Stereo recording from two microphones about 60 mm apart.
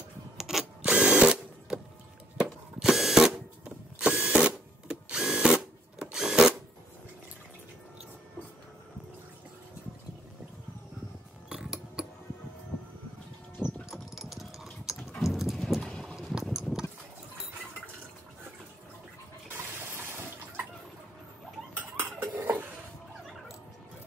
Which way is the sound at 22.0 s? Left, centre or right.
Right.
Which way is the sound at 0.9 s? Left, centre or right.
Centre.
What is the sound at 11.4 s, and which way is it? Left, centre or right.
Mechanisms, centre.